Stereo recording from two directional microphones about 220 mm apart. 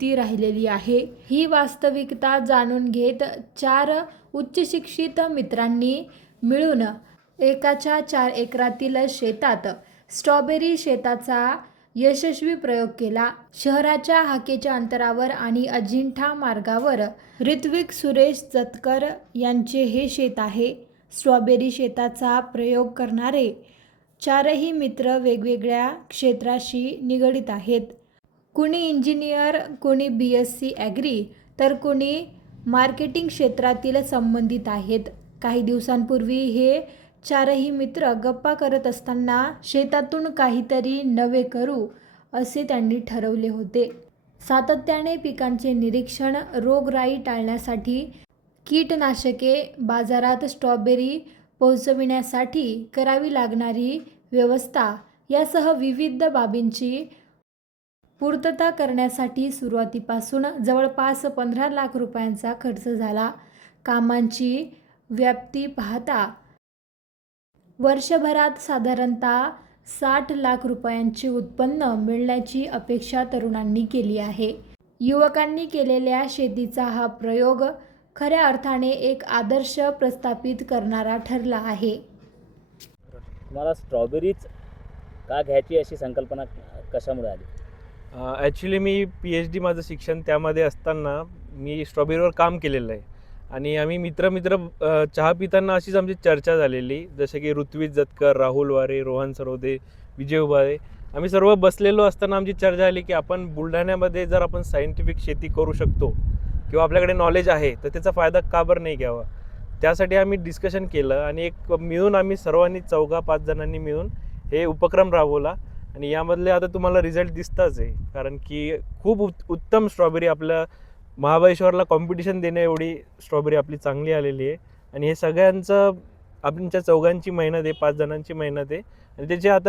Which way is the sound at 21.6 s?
35° right (ahead or behind).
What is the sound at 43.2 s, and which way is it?
A woman's voice, 35° right (ahead or behind).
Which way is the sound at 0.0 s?
40° right (ahead or behind).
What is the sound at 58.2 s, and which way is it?
A woman's voice, 35° right (ahead or behind).